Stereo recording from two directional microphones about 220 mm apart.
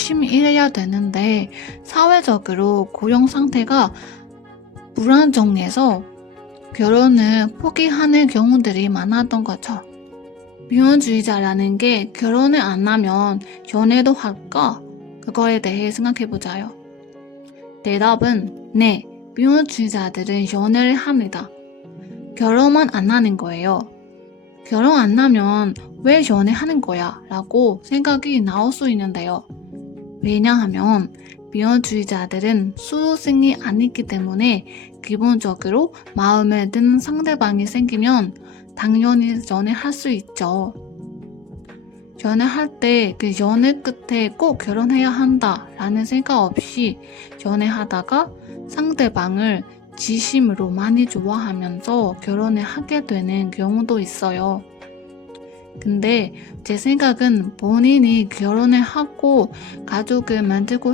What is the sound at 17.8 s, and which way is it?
A woman's voice, 55° left (ahead or behind).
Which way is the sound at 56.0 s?
55° left (ahead or behind).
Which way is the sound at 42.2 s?
55° left (ahead or behind).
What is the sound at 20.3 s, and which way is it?
Speech, 50° left (ahead or behind).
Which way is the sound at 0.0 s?
55° left (ahead or behind).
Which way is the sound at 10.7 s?
55° left (ahead or behind).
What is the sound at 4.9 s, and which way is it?
A woman's voice, 55° left (ahead or behind).